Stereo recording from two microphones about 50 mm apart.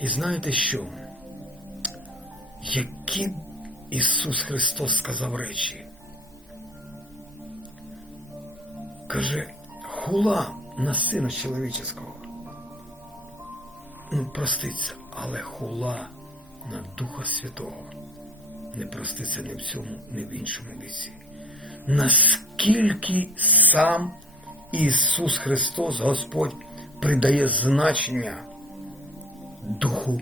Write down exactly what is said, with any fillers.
І знаєте що? Які Ісус Христос сказав речі? Каже, хула на Сина Чоловічого. Ну, проститься, але хула на Духа Святого не проститься ні в цьому, ні в іншому віці. Наскільки сам Ісус Христос, Господь, придає значення Духу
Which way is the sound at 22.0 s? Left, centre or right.
Right.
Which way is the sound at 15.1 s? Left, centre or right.
Right.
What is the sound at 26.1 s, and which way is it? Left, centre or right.
Speech, right.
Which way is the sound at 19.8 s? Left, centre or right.
Right.